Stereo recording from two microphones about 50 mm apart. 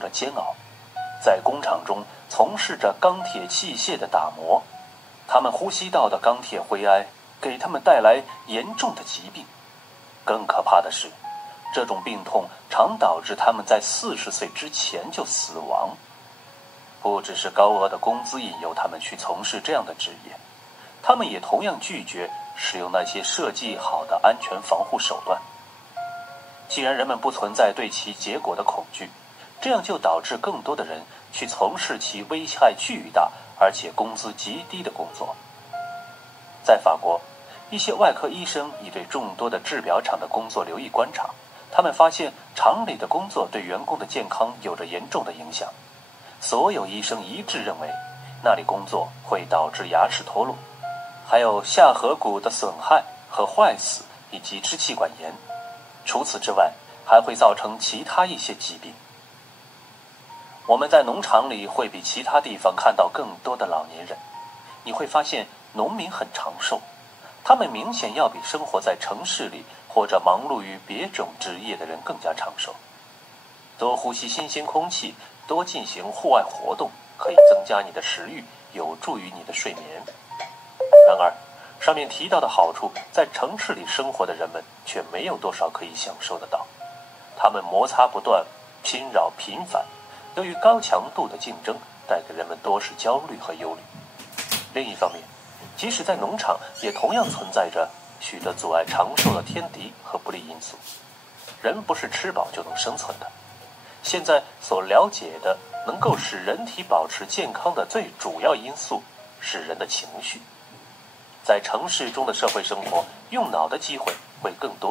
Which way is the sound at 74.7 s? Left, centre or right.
Centre.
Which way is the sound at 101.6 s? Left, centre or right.
Centre.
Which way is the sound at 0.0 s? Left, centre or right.
Centre.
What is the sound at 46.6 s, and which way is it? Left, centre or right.
Speech, centre.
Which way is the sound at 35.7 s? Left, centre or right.
Centre.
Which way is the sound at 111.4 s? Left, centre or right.
Centre.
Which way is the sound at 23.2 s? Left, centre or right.
Centre.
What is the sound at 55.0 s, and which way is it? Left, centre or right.
Speech, centre.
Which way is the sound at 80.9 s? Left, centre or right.
Centre.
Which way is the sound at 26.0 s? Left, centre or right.
Centre.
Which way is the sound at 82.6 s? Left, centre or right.
Centre.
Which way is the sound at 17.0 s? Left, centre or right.
Centre.